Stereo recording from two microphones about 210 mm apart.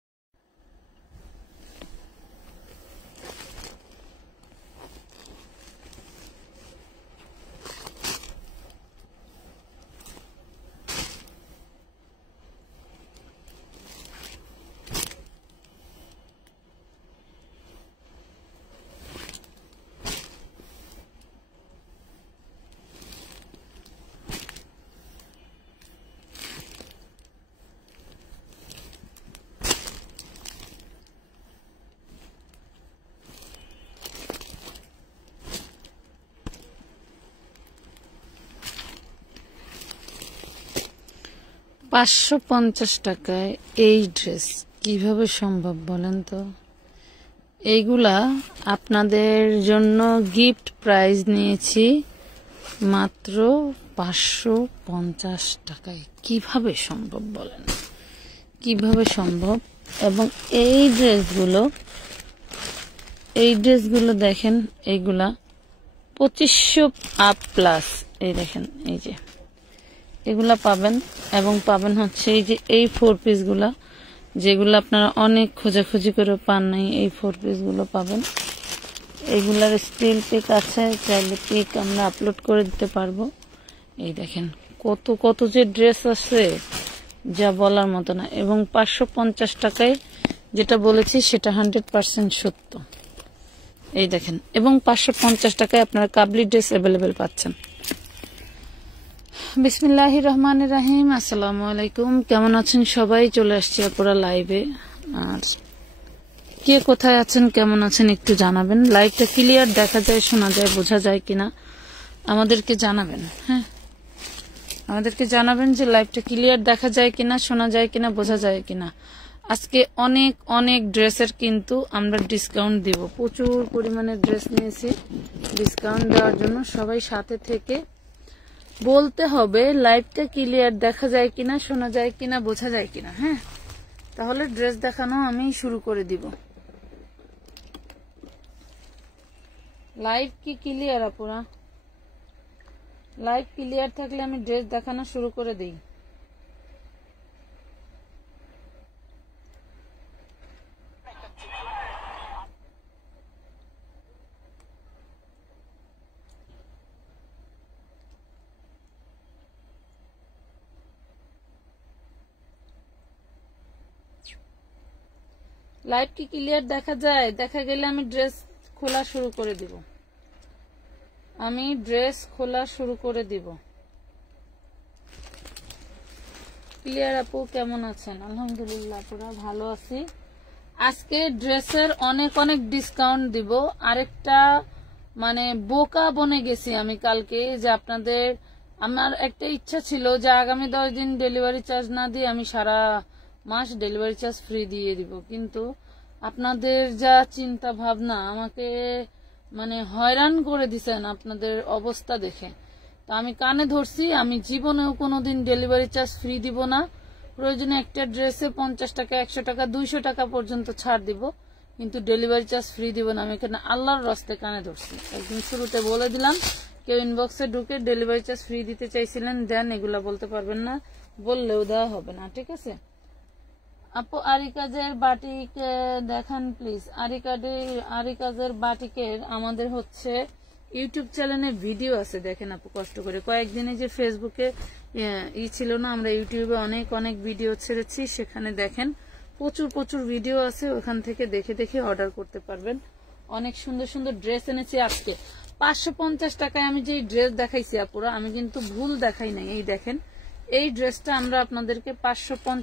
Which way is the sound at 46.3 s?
Centre (ahead or behind).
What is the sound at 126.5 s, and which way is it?
Speech, 5° left (ahead or behind).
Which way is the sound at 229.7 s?
20° left (ahead or behind).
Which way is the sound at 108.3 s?
20° right (ahead or behind).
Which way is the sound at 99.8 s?
15° right (ahead or behind).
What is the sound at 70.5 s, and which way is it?
Speech, centre (ahead or behind).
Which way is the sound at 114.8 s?
15° right (ahead or behind).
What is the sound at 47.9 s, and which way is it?
Speech, 5° right (ahead or behind).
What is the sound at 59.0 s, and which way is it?
Speech, centre (ahead or behind).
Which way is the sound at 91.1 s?
Centre (ahead or behind).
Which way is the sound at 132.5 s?
10° left (ahead or behind).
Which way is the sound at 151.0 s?
5° left (ahead or behind).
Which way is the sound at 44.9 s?
Centre (ahead or behind).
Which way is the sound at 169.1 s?
20° left (ahead or behind).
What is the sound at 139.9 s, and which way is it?
A woman's voice, 15° left (ahead or behind).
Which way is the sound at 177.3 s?
15° left (ahead or behind).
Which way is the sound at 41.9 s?
Centre (ahead or behind).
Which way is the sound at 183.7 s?
15° left (ahead or behind).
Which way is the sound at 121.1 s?
Centre (ahead or behind).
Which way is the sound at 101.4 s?
15° right (ahead or behind).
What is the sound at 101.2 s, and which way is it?
Speech, centre (ahead or behind).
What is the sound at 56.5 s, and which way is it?
Speech, centre (ahead or behind).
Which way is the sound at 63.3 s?
Centre (ahead or behind).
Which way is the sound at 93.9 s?
10° right (ahead or behind).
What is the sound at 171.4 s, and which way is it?
A woman's voice, 15° left (ahead or behind).